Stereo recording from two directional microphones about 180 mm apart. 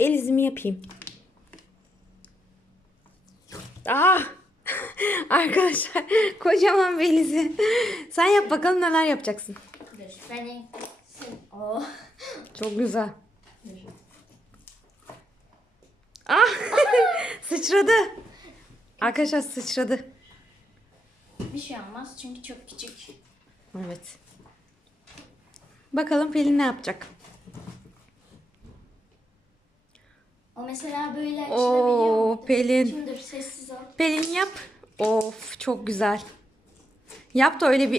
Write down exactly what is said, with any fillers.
El izimi yapayım. Ah! Arkadaşlar kocaman bir el izi. Sen yap bakalım neler yapacaksın. Dur ben oh. Çok güzel. Dur. Ah! Sıçradı. Arkadaşlar sıçradı. Bir şey olmaz çünkü çok küçük. Evet. Bakalım Pelin ne yapacak? O mesela böyle açılabiliyor. Oo Pelin. Şimdi dur sessiz ol. Pelin yap. Of çok güzel. Yap da öyle bir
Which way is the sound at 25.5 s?
5° left (ahead or behind).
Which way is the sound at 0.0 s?
10° left (ahead or behind).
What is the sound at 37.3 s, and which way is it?
Speech, centre (ahead or behind).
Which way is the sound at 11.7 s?
Centre (ahead or behind).